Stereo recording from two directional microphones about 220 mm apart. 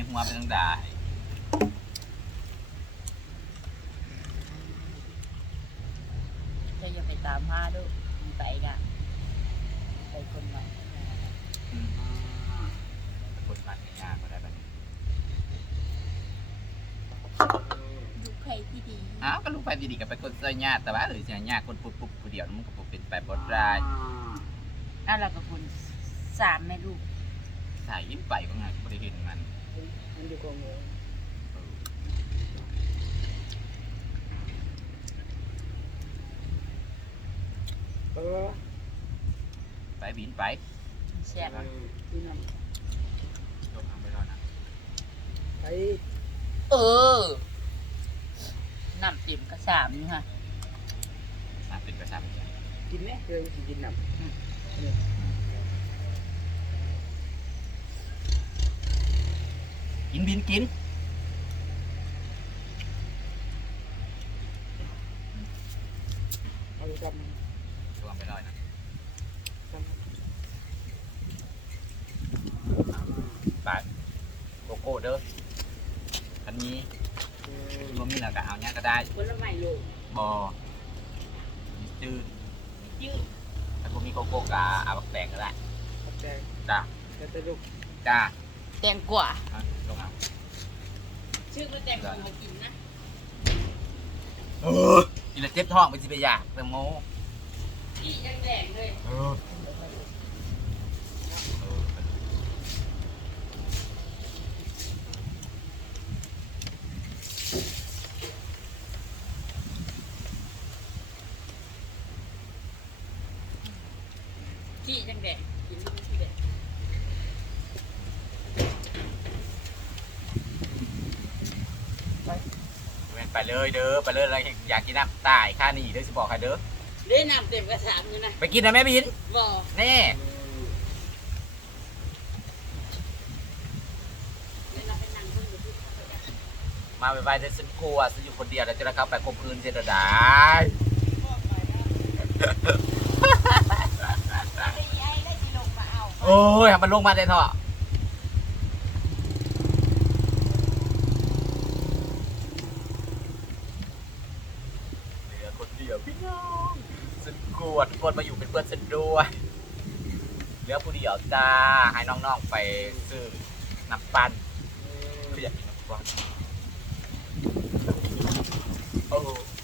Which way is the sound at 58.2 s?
45° left (ahead or behind).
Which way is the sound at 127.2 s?
45° left (ahead or behind).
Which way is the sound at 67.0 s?
40° right (ahead or behind).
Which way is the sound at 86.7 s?
Centre (ahead or behind).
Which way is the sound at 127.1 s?
45° left (ahead or behind).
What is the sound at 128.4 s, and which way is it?
Moo, 10° right (ahead or behind).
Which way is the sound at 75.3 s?
40° left (ahead or behind).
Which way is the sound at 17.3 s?
10° right (ahead or behind).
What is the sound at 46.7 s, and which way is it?
Speech, 20° right (ahead or behind).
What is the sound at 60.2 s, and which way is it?
Speech, 5° right (ahead or behind).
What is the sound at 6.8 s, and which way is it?
Vehicle, 15° right (ahead or behind).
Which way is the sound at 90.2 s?
45° left (ahead or behind).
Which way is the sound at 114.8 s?
45° left (ahead or behind).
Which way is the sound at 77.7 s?
40° right (ahead or behind).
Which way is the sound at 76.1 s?
25° left (ahead or behind).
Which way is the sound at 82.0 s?
5° right (ahead or behind).